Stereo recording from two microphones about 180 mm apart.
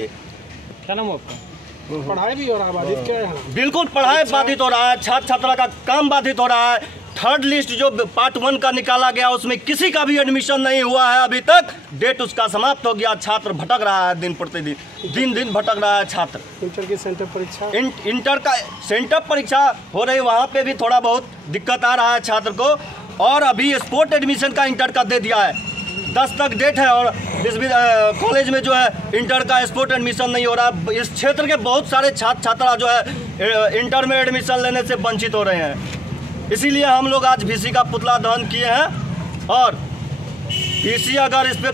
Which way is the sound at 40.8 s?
5° right (ahead or behind).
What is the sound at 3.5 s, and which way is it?
A man's voice, 5° right (ahead or behind).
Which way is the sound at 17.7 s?
Centre (ahead or behind).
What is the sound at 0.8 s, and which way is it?
Speech, 50° right (ahead or behind).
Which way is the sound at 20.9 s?
5° right (ahead or behind).